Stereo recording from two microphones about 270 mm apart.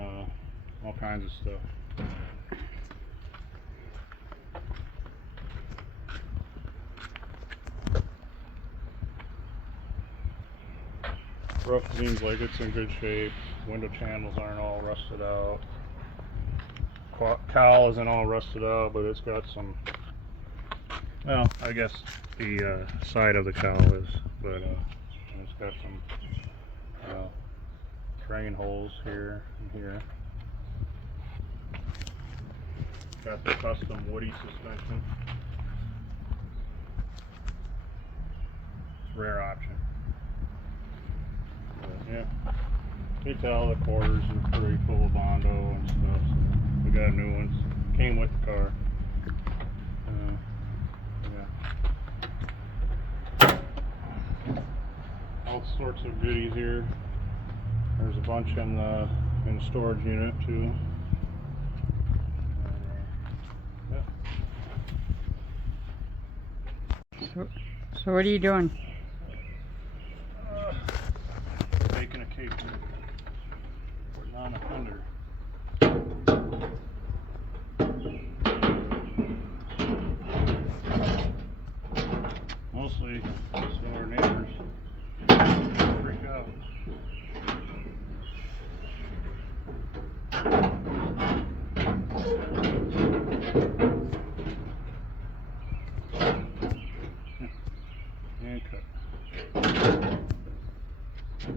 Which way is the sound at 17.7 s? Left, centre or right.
Right.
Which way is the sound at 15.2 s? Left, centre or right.
Right.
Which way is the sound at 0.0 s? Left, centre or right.
Right.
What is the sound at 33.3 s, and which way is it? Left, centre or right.
Speech, centre.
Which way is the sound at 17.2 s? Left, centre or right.
Right.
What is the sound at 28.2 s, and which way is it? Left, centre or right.
Speech, right.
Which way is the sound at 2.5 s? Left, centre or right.
Centre.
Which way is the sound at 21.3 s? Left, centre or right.
Right.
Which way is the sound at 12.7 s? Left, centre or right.
Right.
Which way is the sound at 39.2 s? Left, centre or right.
Right.